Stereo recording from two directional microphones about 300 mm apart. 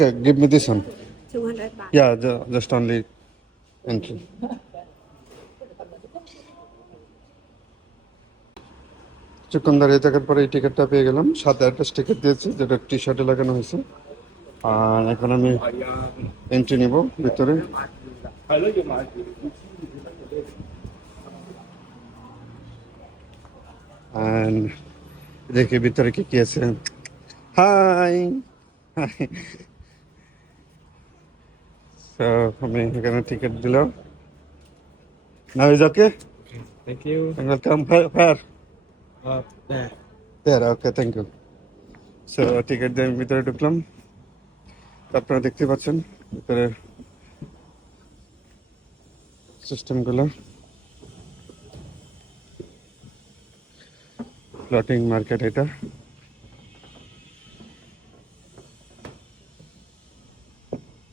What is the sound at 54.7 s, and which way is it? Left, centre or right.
Speech, centre.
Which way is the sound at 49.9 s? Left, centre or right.
Centre.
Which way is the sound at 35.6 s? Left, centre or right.
Centre.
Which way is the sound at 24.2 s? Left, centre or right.
Centre.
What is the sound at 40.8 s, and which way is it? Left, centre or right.
A man's voice, centre.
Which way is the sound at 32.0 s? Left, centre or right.
Centre.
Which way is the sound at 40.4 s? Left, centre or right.
Centre.